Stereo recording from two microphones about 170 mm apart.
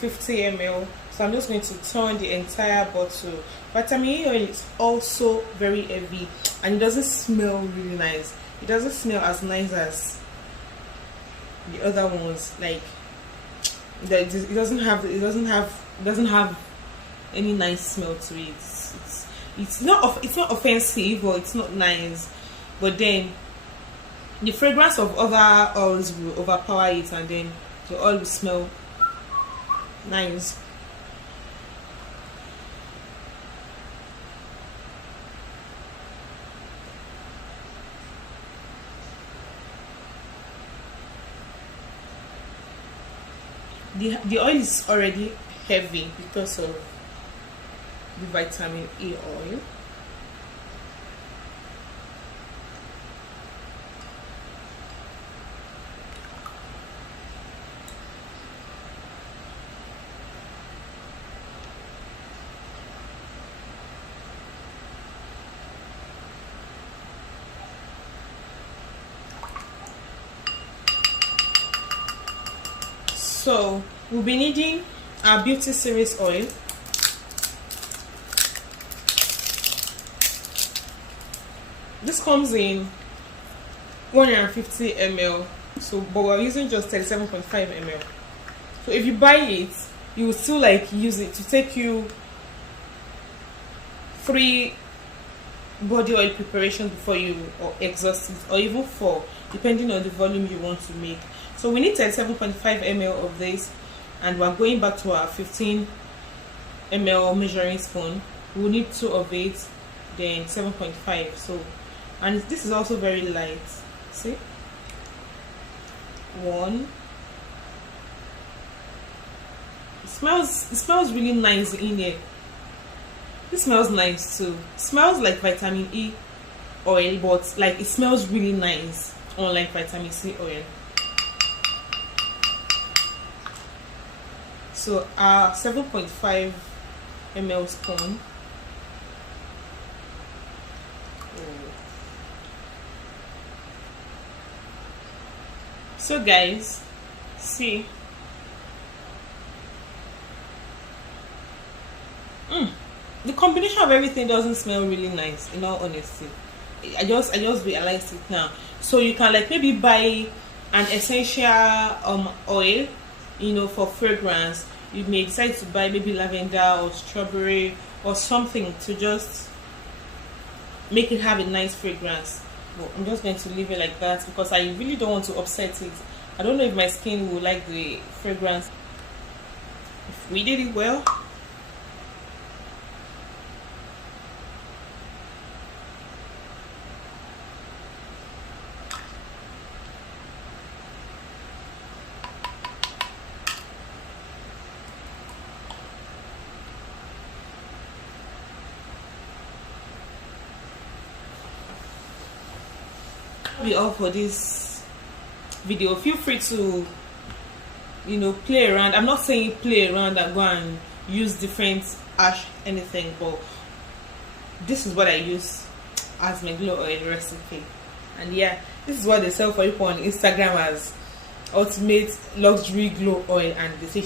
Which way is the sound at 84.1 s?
50° left (ahead or behind).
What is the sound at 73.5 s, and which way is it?
Speech, 45° left (ahead or behind).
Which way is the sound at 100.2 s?
40° left (ahead or behind).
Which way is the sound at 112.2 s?
40° left (ahead or behind).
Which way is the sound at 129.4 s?
40° left (ahead or behind).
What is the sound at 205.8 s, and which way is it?
Speech, 40° left (ahead or behind).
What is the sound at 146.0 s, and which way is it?
A woman's voice, 40° left (ahead or behind).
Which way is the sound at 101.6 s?
40° left (ahead or behind).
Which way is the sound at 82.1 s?
45° left (ahead or behind).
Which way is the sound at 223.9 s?
55° left (ahead or behind).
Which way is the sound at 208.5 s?
40° left (ahead or behind).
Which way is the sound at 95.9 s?
50° left (ahead or behind).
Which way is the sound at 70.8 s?
Centre (ahead or behind).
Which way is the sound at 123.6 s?
40° left (ahead or behind).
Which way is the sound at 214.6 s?
40° left (ahead or behind).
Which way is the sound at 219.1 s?
50° left (ahead or behind).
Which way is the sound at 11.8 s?
50° left (ahead or behind).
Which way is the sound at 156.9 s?
40° left (ahead or behind).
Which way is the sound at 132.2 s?
5° right (ahead or behind).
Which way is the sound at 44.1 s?
45° left (ahead or behind).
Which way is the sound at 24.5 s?
40° left (ahead or behind).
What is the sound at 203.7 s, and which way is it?
Speech, 40° left (ahead or behind).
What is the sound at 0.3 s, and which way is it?
A woman's voice, 50° left (ahead or behind).